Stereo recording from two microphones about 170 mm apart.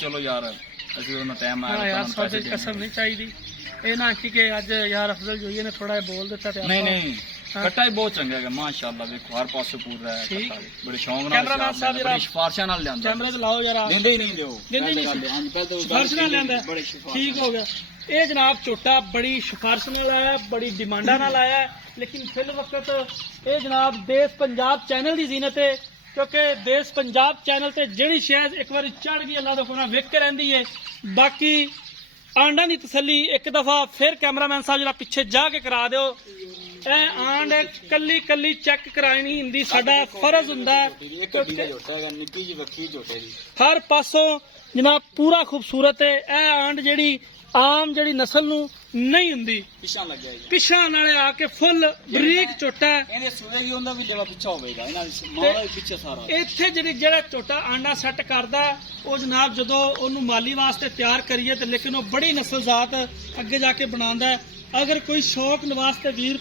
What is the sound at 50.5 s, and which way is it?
A man's voice, 65° left (ahead or behind).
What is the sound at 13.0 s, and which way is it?
A man's voice, 20° left (ahead or behind).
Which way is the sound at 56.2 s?
75° left (ahead or behind).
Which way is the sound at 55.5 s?
45° left (ahead or behind).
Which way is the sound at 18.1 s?
55° left (ahead or behind).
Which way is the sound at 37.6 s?
70° left (ahead or behind).